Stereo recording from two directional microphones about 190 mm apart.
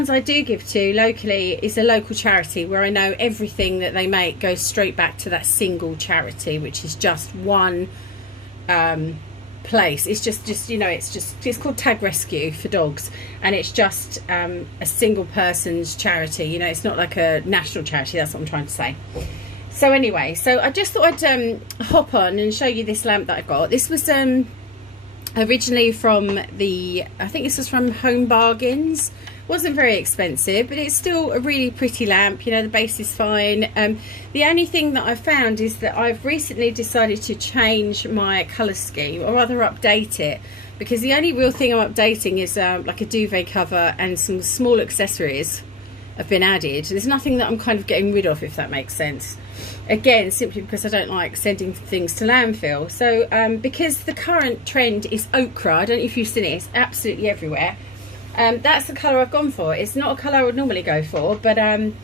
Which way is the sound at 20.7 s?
50° left (ahead or behind).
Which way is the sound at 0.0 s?
50° left (ahead or behind).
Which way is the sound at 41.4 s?
50° left (ahead or behind).